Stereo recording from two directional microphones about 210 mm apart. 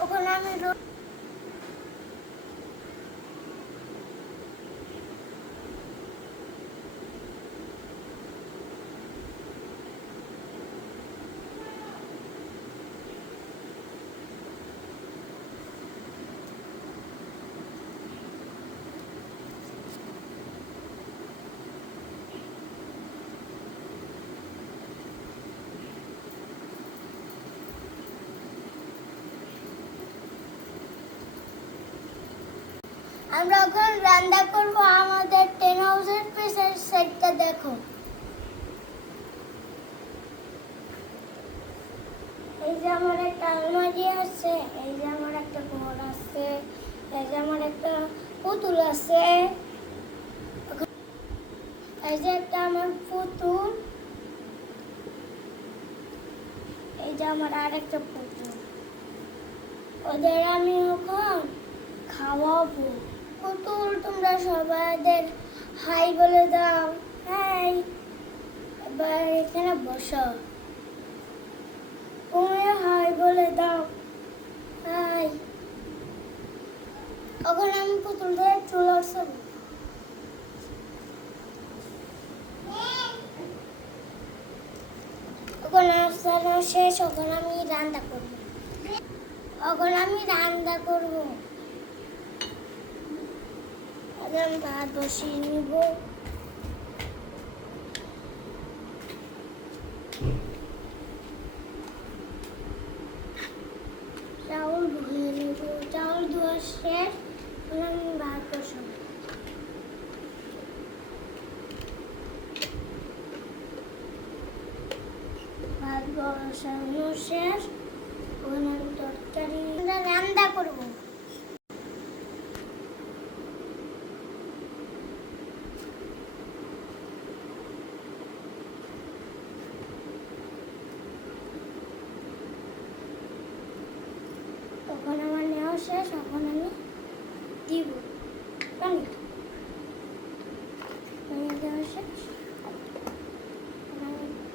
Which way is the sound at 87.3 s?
15° right (ahead or behind).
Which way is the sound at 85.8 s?
30° right (ahead or behind).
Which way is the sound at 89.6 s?
20° right (ahead or behind).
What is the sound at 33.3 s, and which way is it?
Child singing, 15° right (ahead or behind).